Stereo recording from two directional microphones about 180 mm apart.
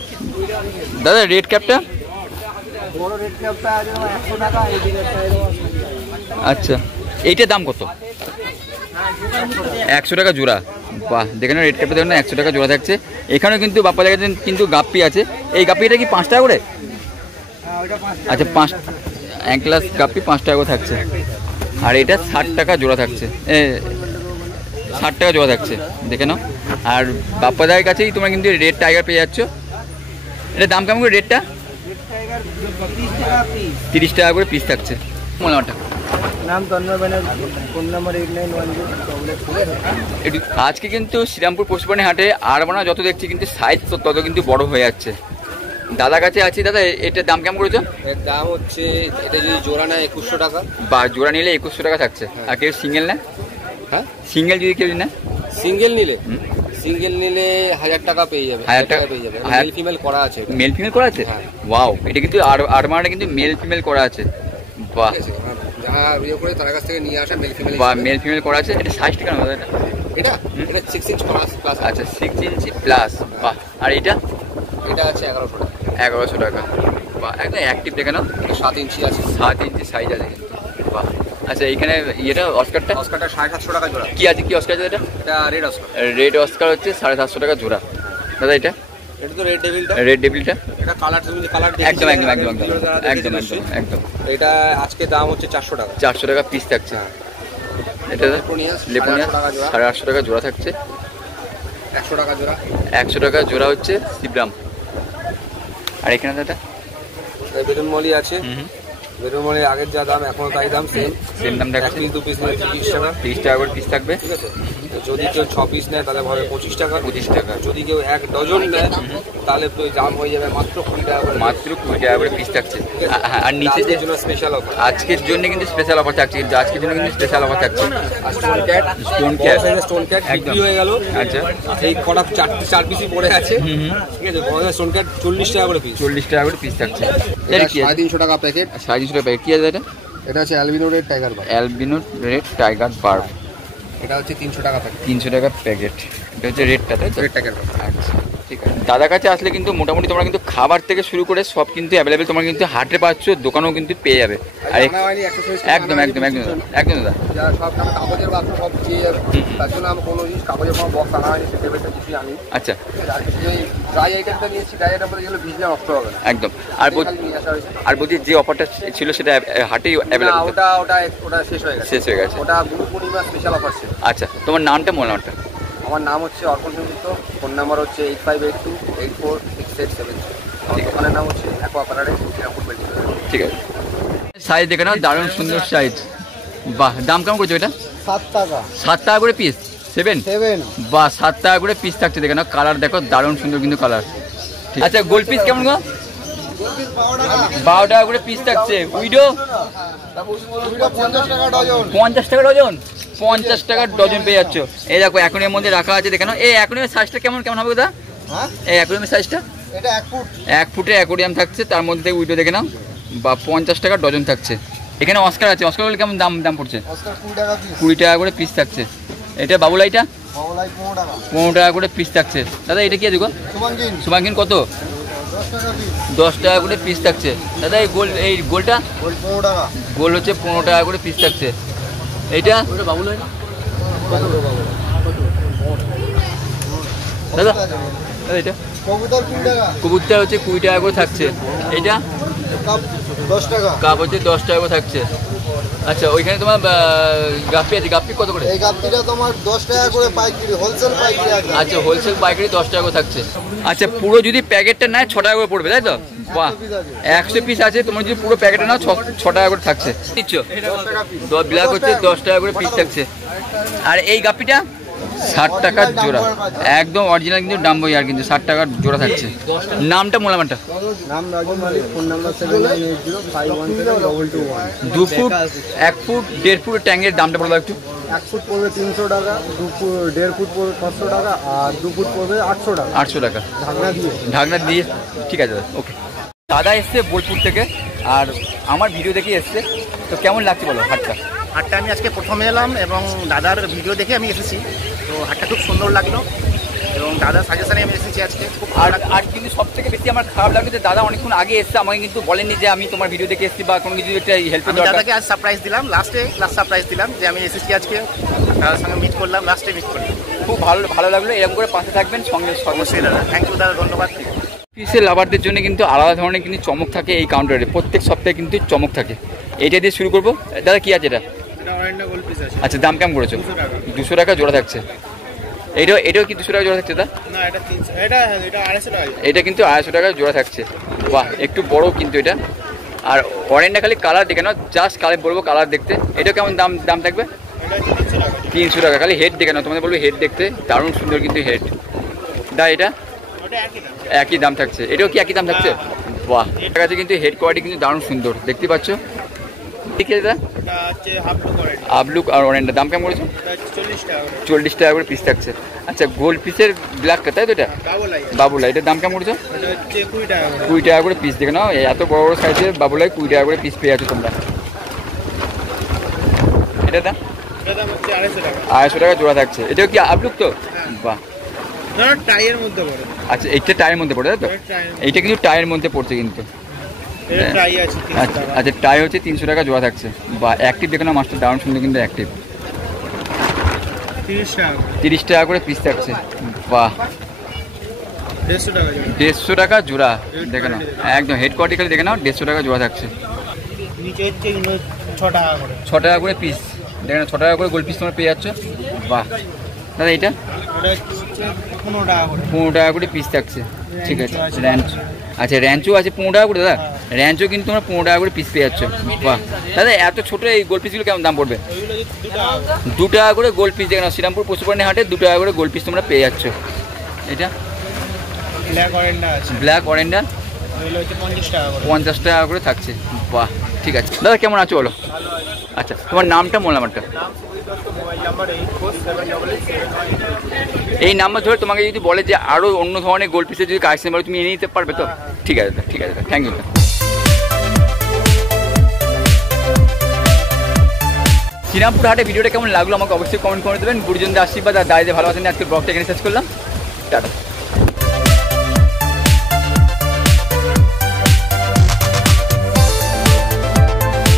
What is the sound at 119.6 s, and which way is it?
A man's voice, 35° right (ahead or behind).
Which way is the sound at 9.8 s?
10° right (ahead or behind).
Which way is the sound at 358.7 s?
Centre (ahead or behind).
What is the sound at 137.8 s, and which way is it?
Speech, 55° right (ahead or behind).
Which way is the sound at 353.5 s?
55° right (ahead or behind).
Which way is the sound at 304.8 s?
20° right (ahead or behind).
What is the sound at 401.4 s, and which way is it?
Speech, 50° right (ahead or behind).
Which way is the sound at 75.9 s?
Centre (ahead or behind).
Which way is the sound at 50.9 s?
Centre (ahead or behind).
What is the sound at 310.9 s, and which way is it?
Speech, 15° left (ahead or behind).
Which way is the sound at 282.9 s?
Centre (ahead or behind).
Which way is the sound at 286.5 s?
10° left (ahead or behind).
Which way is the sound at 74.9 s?
35° right (ahead or behind).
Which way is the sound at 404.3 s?
50° right (ahead or behind).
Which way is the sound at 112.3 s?
35° right (ahead or behind).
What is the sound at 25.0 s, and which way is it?
Speech, centre (ahead or behind).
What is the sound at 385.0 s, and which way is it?
Speech, 5° right (ahead or behind).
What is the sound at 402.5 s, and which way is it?
Speech, centre (ahead or behind).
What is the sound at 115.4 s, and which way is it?
Speech, 35° right (ahead or behind).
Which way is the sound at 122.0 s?
5° left (ahead or behind).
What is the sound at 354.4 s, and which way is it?
Speech, 5° right (ahead or behind).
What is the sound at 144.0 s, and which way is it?
Speech, 55° right (ahead or behind).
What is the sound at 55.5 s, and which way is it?
Speech, 40° right (ahead or behind).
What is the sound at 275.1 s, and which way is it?
Speech, 30° right (ahead or behind).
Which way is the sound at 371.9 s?
55° right (ahead or behind).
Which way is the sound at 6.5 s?
5° right (ahead or behind).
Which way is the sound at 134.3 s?
35° right (ahead or behind).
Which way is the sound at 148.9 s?
Centre (ahead or behind).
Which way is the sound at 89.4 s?
40° right (ahead or behind).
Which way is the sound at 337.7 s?
50° right (ahead or behind).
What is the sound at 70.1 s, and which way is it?
Speech, 40° right (ahead or behind).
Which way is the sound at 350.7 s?
50° right (ahead or behind).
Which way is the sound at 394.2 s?
45° right (ahead or behind).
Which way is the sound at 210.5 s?
Centre (ahead or behind).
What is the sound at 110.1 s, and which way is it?
Speech, 35° right (ahead or behind).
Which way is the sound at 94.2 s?
35° right (ahead or behind).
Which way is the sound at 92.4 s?
45° right (ahead or behind).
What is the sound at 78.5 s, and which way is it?
Speech, 35° right (ahead or behind).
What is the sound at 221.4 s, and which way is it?
A man's voice, centre (ahead or behind).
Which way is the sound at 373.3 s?
5° right (ahead or behind).